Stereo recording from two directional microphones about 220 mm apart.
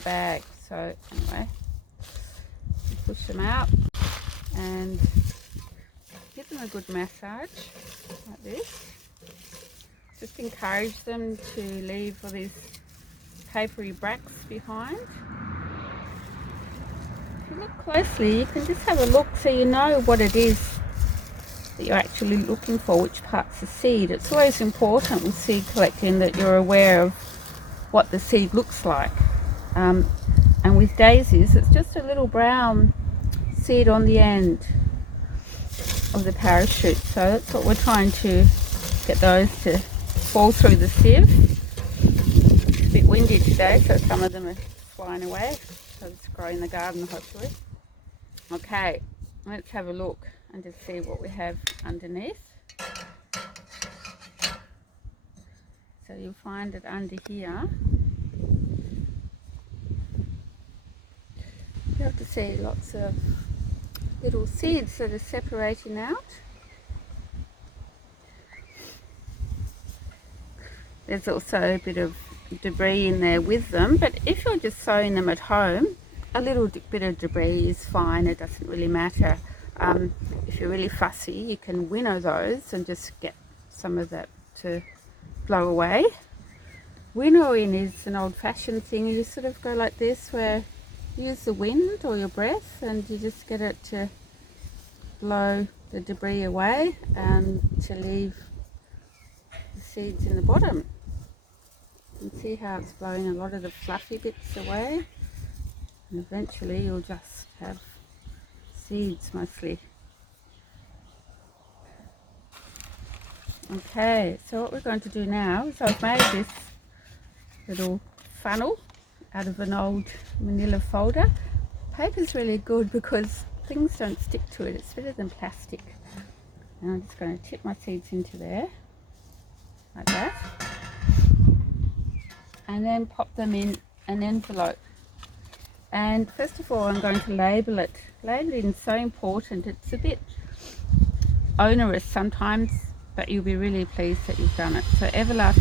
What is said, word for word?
bag. So anyway, push them out and give them a good massage like this. Just encourage them to leave all these papery bracts behind. If you look closely, you can just have a look so you know what it is that you're actually looking for, which part's the seed. It's always important with seed collecting that you're aware of what the seed looks like. Um, and with daisies, it's just a little brown seed on the end of the parachute. So that's what we're trying to get those to fall through the sieve. It's a bit windy today, so some of them are flying away. So it's growing in the garden, hopefully. Okay, let's have a look and just see what we have underneath. So you'll find it under here. You have to see lots of little seeds that are separating out. There's also a bit of debris in there with them, but if you're just sowing them at home, a little bit of debris is fine. It doesn't really matter. Um, if you're really fussy, you can winnow those and just get some of that to blow away. Winnowing is an old-fashioned thing. You sort of go like this, where you use the wind or your breath and you just get it to blow the debris away and to leave the seeds in the bottom. You can see how it's blowing a lot of the fluffy bits away, and eventually you'll just have seeds mostly. Okay, so what we're going to do now is I've made this little funnel out of an old manila folder. Paper's really good because things don't stick to it. It's better than plastic. And I'm just going to tip my seeds into there like that, and then pop them in an envelope. And first of all, I'm going to label it. Labeling is so important. It's a bit onerous sometimes, but you'll be really pleased that you've done it. So Everlast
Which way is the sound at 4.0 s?
5° right (ahead or behind).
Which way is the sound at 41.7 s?
5° left (ahead or behind).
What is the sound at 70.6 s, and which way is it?
Speech, 10° left (ahead or behind).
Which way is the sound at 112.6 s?
10° right (ahead or behind).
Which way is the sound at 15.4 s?
50° left (ahead or behind).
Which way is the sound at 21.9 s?
5° left (ahead or behind).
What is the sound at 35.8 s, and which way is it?
Speech, centre (ahead or behind).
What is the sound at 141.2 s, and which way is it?
Speech, 5° left (ahead or behind).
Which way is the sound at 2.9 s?
10° left (ahead or behind).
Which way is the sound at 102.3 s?
15° left (ahead or behind).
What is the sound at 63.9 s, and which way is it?
Speech, 15° left (ahead or behind).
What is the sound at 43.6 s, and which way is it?
Speech, 10° left (ahead or behind).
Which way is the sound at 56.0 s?
5° left (ahead or behind).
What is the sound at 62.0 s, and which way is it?
Speech, 15° left (ahead or behind).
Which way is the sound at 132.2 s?
5° left (ahead or behind).